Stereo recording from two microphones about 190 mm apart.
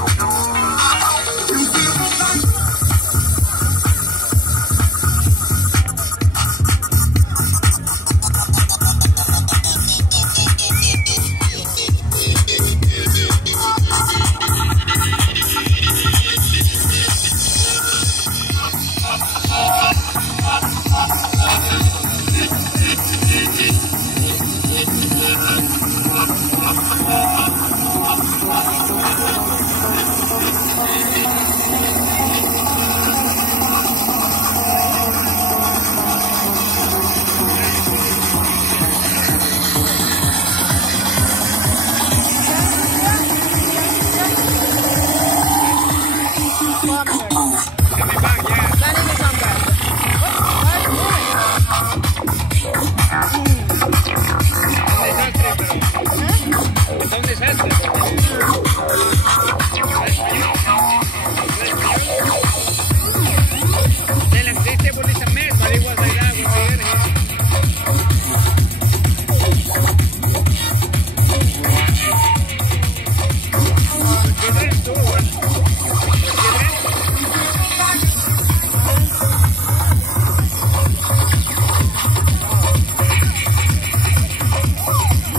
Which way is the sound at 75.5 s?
25° left (ahead or behind).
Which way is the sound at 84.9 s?
20° left (ahead or behind).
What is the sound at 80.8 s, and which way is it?
Music, 25° left (ahead or behind).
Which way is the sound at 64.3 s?
60° left (ahead or behind).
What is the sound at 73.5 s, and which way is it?
Music, 25° left (ahead or behind).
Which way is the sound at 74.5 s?
50° left (ahead or behind).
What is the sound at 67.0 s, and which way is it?
Music, 25° left (ahead or behind).